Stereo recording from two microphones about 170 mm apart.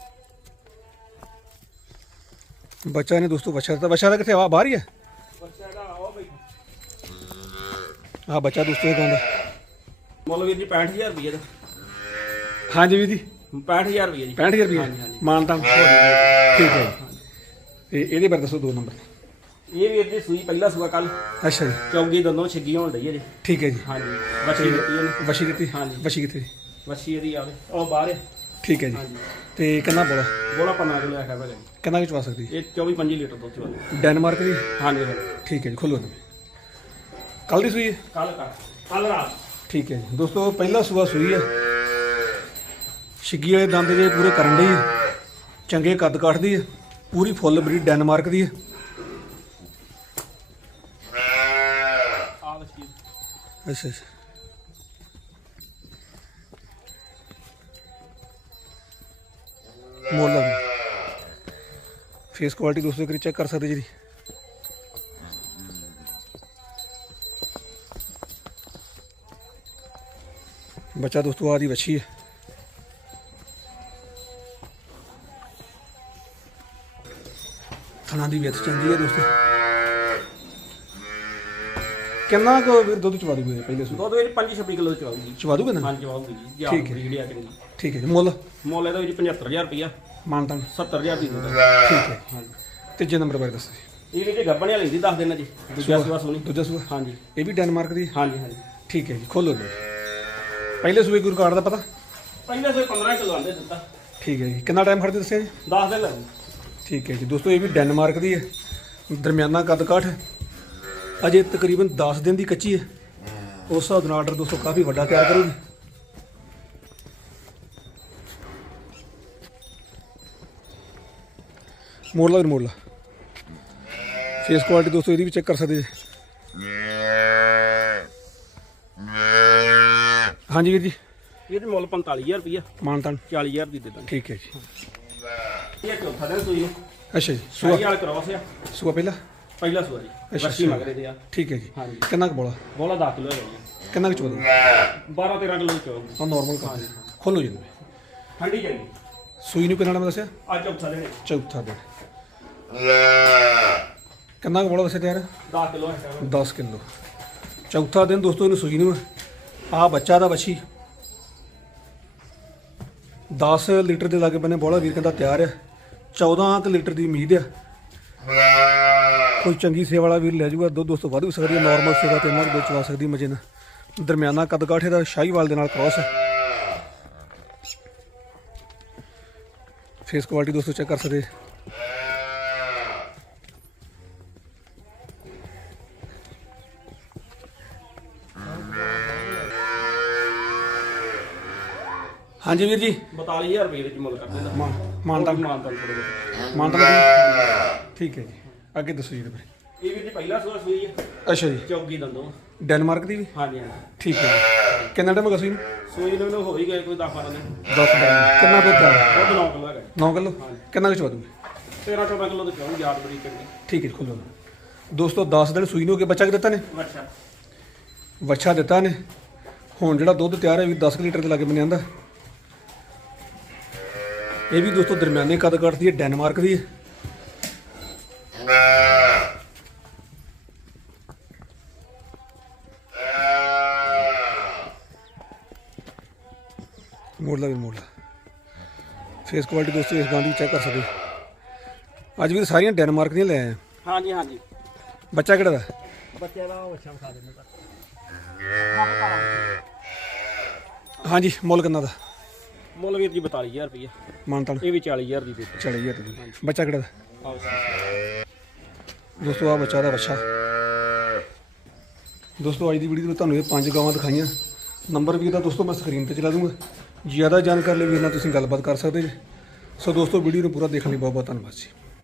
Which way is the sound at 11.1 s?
5° left (ahead or behind).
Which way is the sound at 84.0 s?
15° right (ahead or behind).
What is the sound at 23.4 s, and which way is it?
Speech, centre (ahead or behind).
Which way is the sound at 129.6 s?
45° right (ahead or behind).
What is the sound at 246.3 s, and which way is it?
Speech, 45° left (ahead or behind).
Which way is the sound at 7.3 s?
35° left (ahead or behind).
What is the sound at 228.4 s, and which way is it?
Sheep, 25° right (ahead or behind).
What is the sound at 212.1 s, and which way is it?
Speech, centre (ahead or behind).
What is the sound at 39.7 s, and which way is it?
Speech, 5° left (ahead or behind).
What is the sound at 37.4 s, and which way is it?
Speech, 5° left (ahead or behind).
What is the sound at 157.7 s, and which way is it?
Speech, 5° right (ahead or behind).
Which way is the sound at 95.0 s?
Centre (ahead or behind).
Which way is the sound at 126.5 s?
55° right (ahead or behind).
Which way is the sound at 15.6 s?
35° left (ahead or behind).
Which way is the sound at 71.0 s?
5° left (ahead or behind).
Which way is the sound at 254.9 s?
10° left (ahead or behind).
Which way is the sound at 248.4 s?
70° left (ahead or behind).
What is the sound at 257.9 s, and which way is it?
Music, 50° left (ahead or behind).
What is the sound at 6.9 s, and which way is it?
Livestock, 30° left (ahead or behind).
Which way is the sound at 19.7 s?
15° right (ahead or behind).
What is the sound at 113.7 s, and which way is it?
Speech, centre (ahead or behind).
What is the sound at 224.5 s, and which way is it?
Speech, 5° right (ahead or behind).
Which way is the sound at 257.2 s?
40° left (ahead or behind).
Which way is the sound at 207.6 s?
35° right (ahead or behind).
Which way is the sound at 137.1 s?
Centre (ahead or behind).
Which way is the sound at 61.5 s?
Centre (ahead or behind).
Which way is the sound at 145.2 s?
5° left (ahead or behind).